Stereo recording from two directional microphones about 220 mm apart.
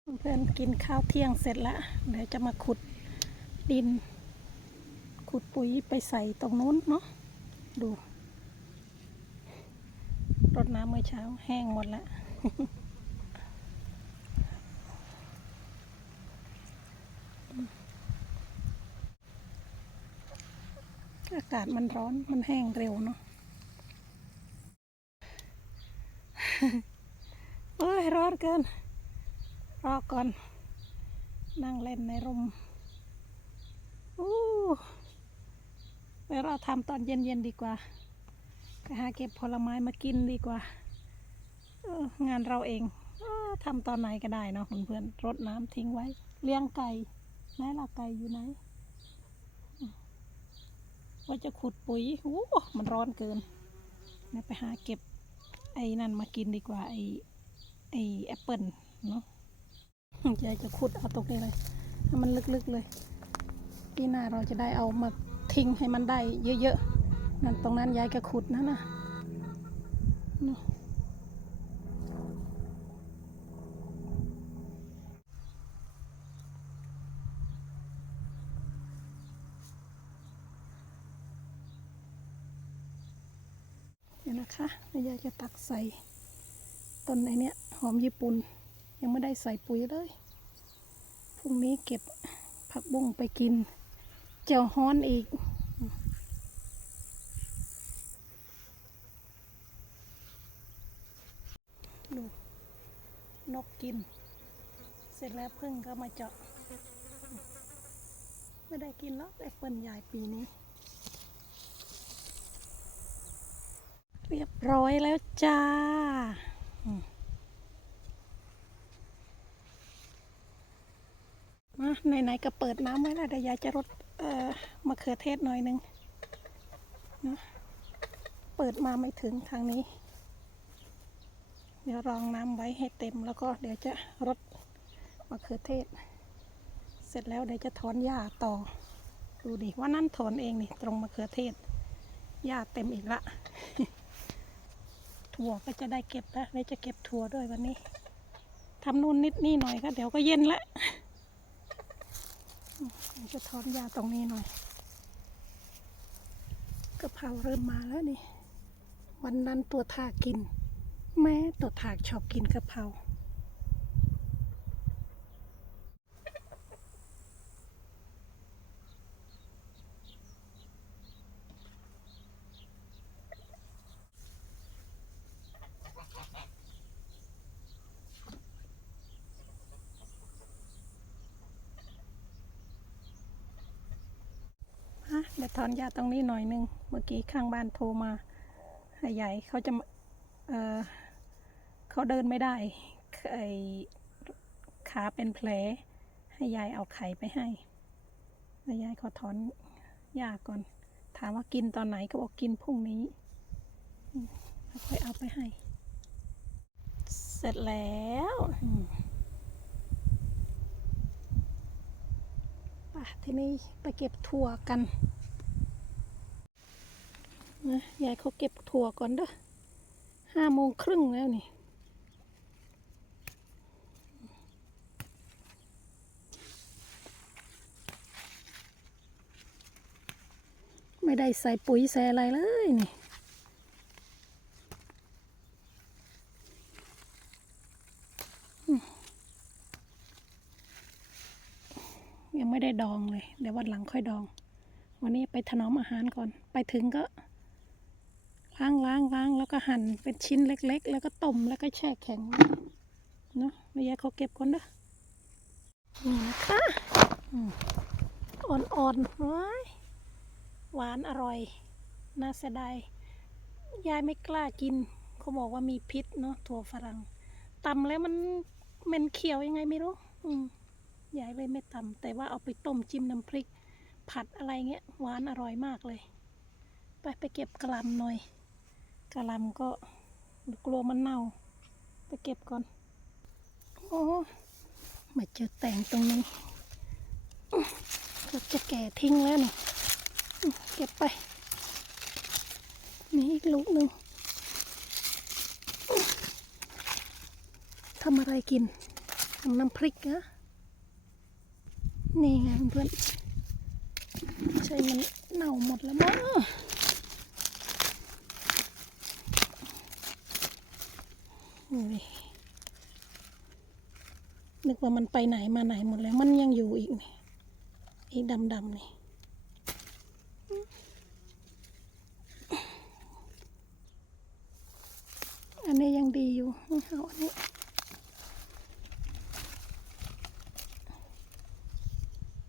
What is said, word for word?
เพื่อนกินข้าวเที่ยงเสร็จแล้วเดี๋ยวจะมาขุดดินขุดปุ๋ยไปใส่ตรงนู้นเนาะดูรดน้ำเมื่อเช้าแห้งหมดแล้วอากาศมันร้อนมันแห้งเร็วเนาะโอ้ยร้อนเกินรอก่อนนั่งเล่นในร่มอู้ไปเราทำตอนเย็นๆดีกว่าไปหาเก็บผลไม้มากินดีกว่าเอองานเราเองเออทำตอนไหนก็ได้เนาะเพื่อนๆรดน้ำทิ้งไว้เลี้ยงไก่ไหนล่ะไก่อยู่ไหนว่าจะขุดปุ๋ยโอ้มันร้อนเกินเนี่ยไปหาเก็บไอ้นั่นมากินดีกว่าไอ้ไอ้แอปเปิลเนาะยายจะขุดเอาตรงนี้เลยให้มันลึกๆเลยปีหน้าเราจะได้เอามาทิ้งให้มันได้เยอะๆนั่นตรงนั้นยายก็ขุดนะนะเนาะเดี๋ยวนะคะยายจะตักใส่ต้นไอ้เนี้ยหอมญี่ปุ่นยังไม่ได้ใส่ปุ๋ยเลยพรุ่งนี้เก็บผักบุ้งไปกินเจียวฮ้อนอีกดูนกกินเสร็จแล้วพึ่งก็มาเจาะไม่ได้กินแล้วแอปเปิลใหญ่ปีนี้เรียบร้อยแล้วจ้ามาไหนๆก็เปิดน้ำไว้แล้วเดี๋ยวยายจะรดเอ่อมะเขือเทศหน่อยนึงนะเปิดมาไม่ถึงทางนี้เดี๋ยวรองน้ำไว้ให้เต็มแล้วก็เดี๋ยวจะรดมะเขือเทศเสร็จแล้วเดี๋ยวจะถอนหญ้าต่อดูดิว่านั่นถอนเองนี่ตรงมะเขือเทศหญ้าเต็มอีกละ ถั่วก็จะได้เก็บแล้วเดี๋ยวจะเก็บถั่วด้วยวันนี้ทำนู่นนิดนี่หน่อยก็เดี๋ยวก็เย็นละจะถอนหญ้าตรงนี้หน่อยกะเพราเริ่มมาแล้วนี่วันนั้นตัวทากกินแม่ตัวทากชอบกินกะเพรา เดี๋ยวถอนหญ้าตรงนี้หน่อยนึงเมื่อกี้ข้างบ้านโทรมาให้ใหญ่เขาจะเออเขาเดินไม่ได้ไอ้ขาเป็นแผลให้ยายเอาไข่ไปให้แล้วยายขอถอนหญ้าก่อนถามว่ากินตอนไหนก็บอกกินพรุ่งนี้แล้วค่อยเอาไปให้เสร็จแล้วป่ะทีนี้ไปเก็บถั่วกันนะยายเขาเก็บถั่วก่อนเด้อห้าโมงครึ่งแล้วนี่ไม่ได้ใส่ปุ๋ยใส่อะไรเลยนี่ยังไม่ได้ดองเลยเดี๋ยววันหลังค่อยดองวันนี้ไปถนอมอาหารก่อนไปถึงก็ล้างล้างล้างแล้วก็หั่นเป็นชิ้นเล็กๆแล้วก็ต้มแล้วก็แช่แข็งเนาะไม่ยายเขาเก็บก่อนเด้อนี่นะคะอ่อนๆว้ายหวานอร่อยน่าเสียดายยายไม่กล้ากินเขาบอกว่ามีพิษเนาะถั่วฝรั่งตำแล้วมันเหม็นเขียวยังไงไม่รู้อืมยายเลยไม่ตำแต่ว่าเอาไปต้มจิ้มน้ำพริกผัดอะไรเงี้ยหวานอร่อยมากเลยไปไปเก็บกะหล่ำหน่อยกะหล่ำก็กลัวมันเน่าไปเก็บก่อนโอ้มาเจอแตงตรงนี้ก็จะแก่ทิ้งแล้วนี่เก็บไปนี่อีกลูกหนึ่งทำอะไรกินทำน้ำพริกนะนี่ไงเพื่อนใช่มันเน่าหมดแล้วมั้งนึกว่ามันไปไหนมาไหนหมดแล้วมันยังอยู่อีกนี่อีกดำๆนี่อันนี้ยังดีอยู่เอาอันนี้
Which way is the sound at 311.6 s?
5° right (ahead or behind).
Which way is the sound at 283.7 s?
Centre (ahead or behind).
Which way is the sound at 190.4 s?
10° right (ahead or behind).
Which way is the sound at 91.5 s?
5° right (ahead or behind).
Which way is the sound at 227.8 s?
Centre (ahead or behind).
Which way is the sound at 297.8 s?
10° left (ahead or behind).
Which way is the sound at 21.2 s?
15° right (ahead or behind).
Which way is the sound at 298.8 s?
5° right (ahead or behind).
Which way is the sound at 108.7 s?
10° right (ahead or behind).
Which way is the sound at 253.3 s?
5° right (ahead or behind).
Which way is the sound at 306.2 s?
25° right (ahead or behind).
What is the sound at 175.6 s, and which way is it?
Chicken, 20° left (ahead or behind).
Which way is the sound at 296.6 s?
Centre (ahead or behind).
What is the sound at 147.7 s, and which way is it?
Chicken, 30° right (ahead or behind).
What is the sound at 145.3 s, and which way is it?
Speech, centre (ahead or behind).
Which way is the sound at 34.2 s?
5° left (ahead or behind).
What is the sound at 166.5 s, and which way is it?
Chicken, 40° left (ahead or behind).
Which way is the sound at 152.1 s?
15° right (ahead or behind).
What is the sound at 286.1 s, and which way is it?
Speech, 15° right (ahead or behind).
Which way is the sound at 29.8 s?
5° left (ahead or behind).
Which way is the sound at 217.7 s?
5° left (ahead or behind).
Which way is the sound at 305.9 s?
45° right (ahead or behind).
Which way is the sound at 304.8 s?
30° right (ahead or behind).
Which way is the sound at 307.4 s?
Centre (ahead or behind).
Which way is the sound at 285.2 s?
Centre (ahead or behind).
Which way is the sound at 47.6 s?
5° left (ahead or behind).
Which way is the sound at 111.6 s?
25° right (ahead or behind).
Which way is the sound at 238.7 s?
Centre (ahead or behind).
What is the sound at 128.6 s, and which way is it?
Speech, 15° right (ahead or behind).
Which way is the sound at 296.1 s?
15° right (ahead or behind).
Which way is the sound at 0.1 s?
10° right (ahead or behind).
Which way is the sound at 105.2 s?
Centre (ahead or behind).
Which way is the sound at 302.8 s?
40° right (ahead or behind).